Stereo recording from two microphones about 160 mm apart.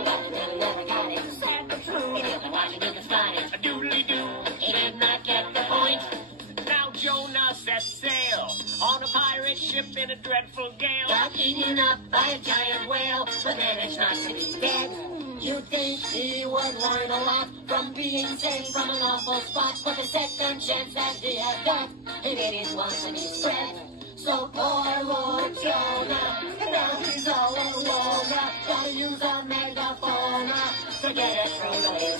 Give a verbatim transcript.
On a pirate ship in a dreadful gale, got eaten up by a giant whale, but managed not to be dead. You'd think he would learn a lot from being saved from an awful spot, but the second chance that he had got, he didn't want to be spread. So poor Lord Jonah, now he's all alone, gotta use a megaphone to get it through to his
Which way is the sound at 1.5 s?
60° right (ahead or behind).